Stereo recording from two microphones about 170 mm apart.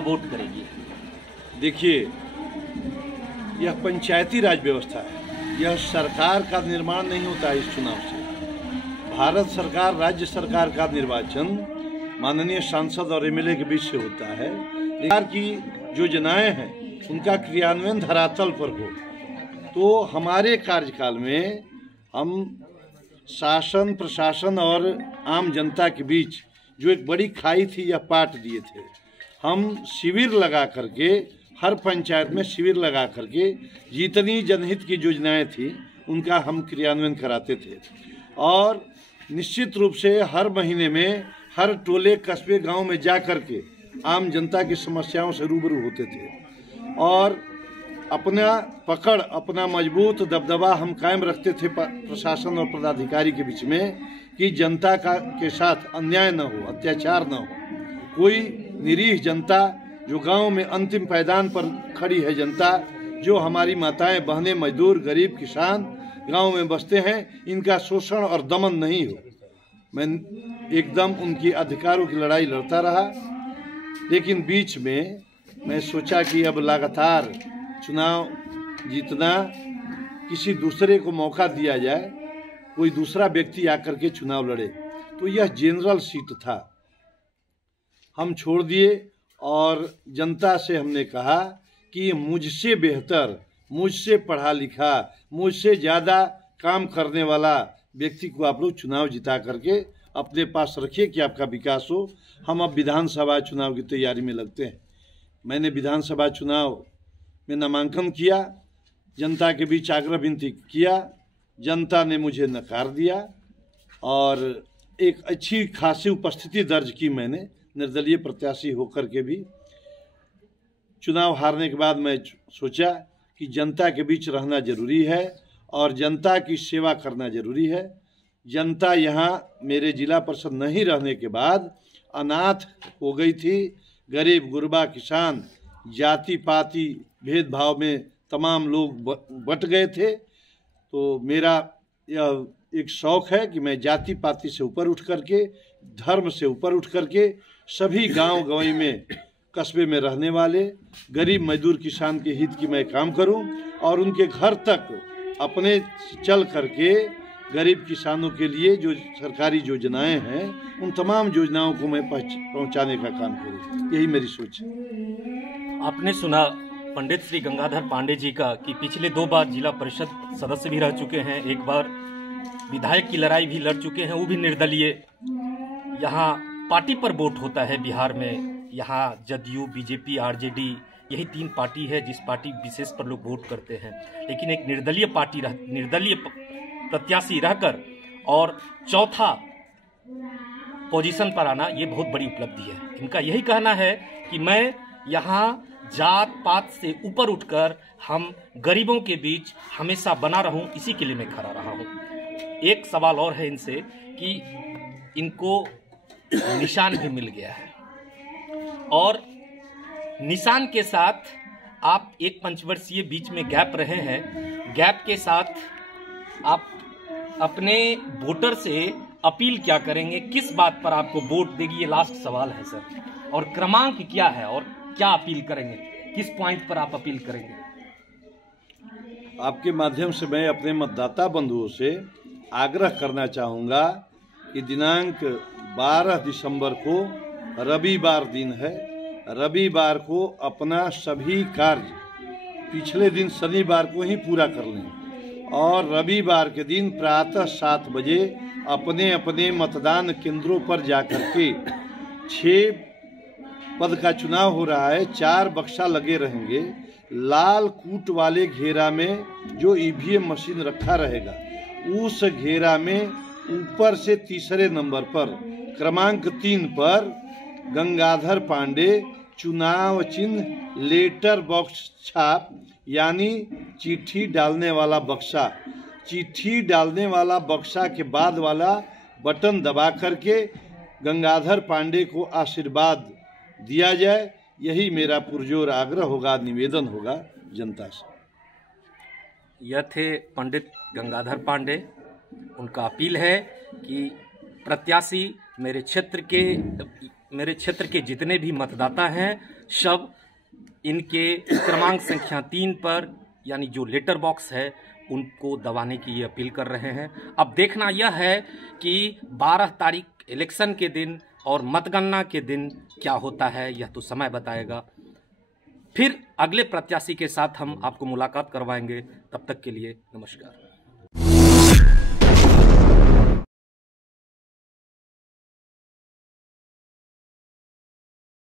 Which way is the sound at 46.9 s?
Centre (ahead or behind).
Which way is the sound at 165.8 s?
10° right (ahead or behind).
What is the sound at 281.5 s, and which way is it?
A man's voice, centre (ahead or behind).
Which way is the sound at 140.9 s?
Centre (ahead or behind).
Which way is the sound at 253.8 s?
Centre (ahead or behind).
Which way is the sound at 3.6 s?
5° right (ahead or behind).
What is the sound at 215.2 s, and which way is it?
A man's voice, 10° right (ahead or behind).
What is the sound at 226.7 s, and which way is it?
A man's voice, 10° right (ahead or behind).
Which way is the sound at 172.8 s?
15° right (ahead or behind).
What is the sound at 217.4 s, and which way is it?
A man's voice, 5° right (ahead or behind).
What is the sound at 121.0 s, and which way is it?
A man's voice, centre (ahead or behind).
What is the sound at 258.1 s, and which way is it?
Speech, centre (ahead or behind).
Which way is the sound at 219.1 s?
15° right (ahead or behind).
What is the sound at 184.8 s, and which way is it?
Speech, 10° right (ahead or behind).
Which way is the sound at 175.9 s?
10° right (ahead or behind).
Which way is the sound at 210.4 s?
15° right (ahead or behind).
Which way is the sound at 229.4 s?
Centre (ahead or behind).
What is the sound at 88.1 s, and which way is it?
A man's voice, 5° right (ahead or behind).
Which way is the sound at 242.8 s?
5° right (ahead or behind).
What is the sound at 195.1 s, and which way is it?
Speech, 10° right (ahead or behind).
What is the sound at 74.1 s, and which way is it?
A man's voice, centre (ahead or behind).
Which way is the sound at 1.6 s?
5° right (ahead or behind).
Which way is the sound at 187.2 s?
10° right (ahead or behind).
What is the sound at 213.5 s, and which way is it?
A man's voice, 15° right (ahead or behind).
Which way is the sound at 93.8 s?
5° right (ahead or behind).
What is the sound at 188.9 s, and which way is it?
Speech, 10° right (ahead or behind).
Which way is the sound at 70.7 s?
Centre (ahead or behind).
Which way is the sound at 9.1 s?
Centre (ahead or behind).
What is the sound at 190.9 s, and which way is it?
Speech, 10° right (ahead or behind).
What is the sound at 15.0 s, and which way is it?
A man's voice, centre (ahead or behind).